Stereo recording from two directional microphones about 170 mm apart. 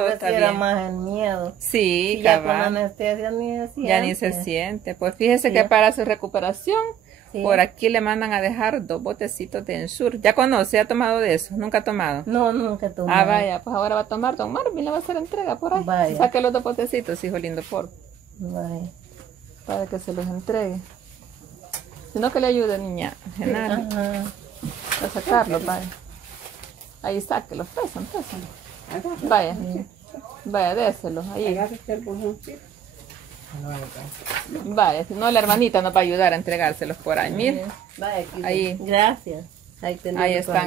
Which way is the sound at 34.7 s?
15° left (ahead or behind).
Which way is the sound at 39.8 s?
10° left (ahead or behind).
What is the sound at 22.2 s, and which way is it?
Speech, 20° left (ahead or behind).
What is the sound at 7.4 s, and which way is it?
A woman's voice, centre (ahead or behind).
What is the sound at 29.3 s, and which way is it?
Speech, 15° left (ahead or behind).